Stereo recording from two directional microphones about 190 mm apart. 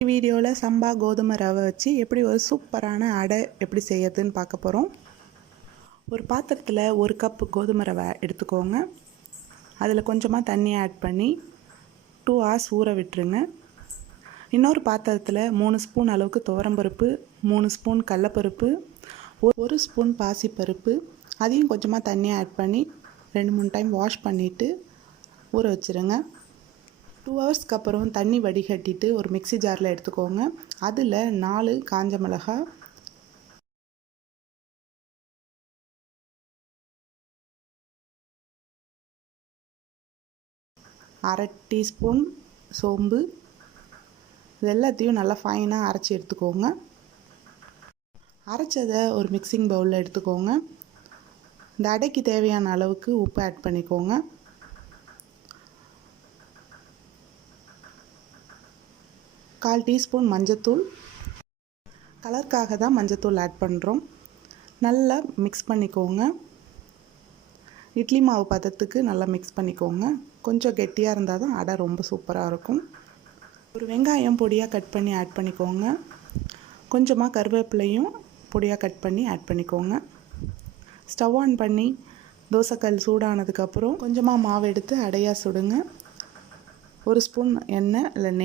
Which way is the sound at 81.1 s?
35° right (ahead or behind).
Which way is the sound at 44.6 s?
30° right (ahead or behind).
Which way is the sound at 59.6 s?
25° right (ahead or behind).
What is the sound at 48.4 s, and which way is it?
Speech, 30° right (ahead or behind).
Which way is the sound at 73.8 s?
30° right (ahead or behind).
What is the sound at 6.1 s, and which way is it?
Speech, 35° right (ahead or behind).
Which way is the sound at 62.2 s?
30° right (ahead or behind).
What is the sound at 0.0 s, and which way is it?
Speech, 30° right (ahead or behind).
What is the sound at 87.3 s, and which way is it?
A woman's voice, 25° right (ahead or behind).